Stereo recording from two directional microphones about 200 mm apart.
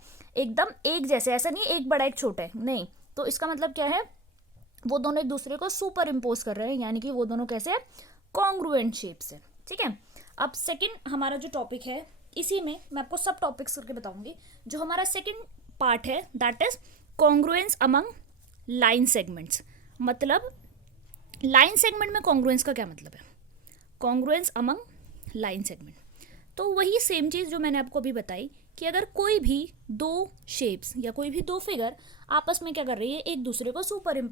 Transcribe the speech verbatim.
एकदम एक जैसे, ऐसा नहीं एक बड़ा एक छोटा है, नहीं। तो इसका मतलब क्या है, वो दोनों एक दूसरे को सुपर इम्पोज कर रहे हैं, यानी कि वो दोनों कैसे है, कॉन्ग्रुएंट शेप्स है, ठीक है। अब सेकंड हमारा जो टॉपिक है, इसी में मैं आपको सब टॉपिक्स करके बताऊंगी। जो हमारा सेकंड पार्ट है that is congruence among line segments. मतलब लाइन सेगमेंट में कॉन्ग्रुएंस का क्या मतलब है, कॉन्ग्रुएंस अमंग लाइन सेगमेंट। तो वही सेम चीज़ जो मैंने आपको अभी बताई कि अगर कोई भी दो शेप्स या कोई भी दो फिगर आपस में क्या कर रही है, एक दूसरे को सुपर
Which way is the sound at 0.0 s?
15° right (ahead or behind).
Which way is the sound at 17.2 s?
50° right (ahead or behind).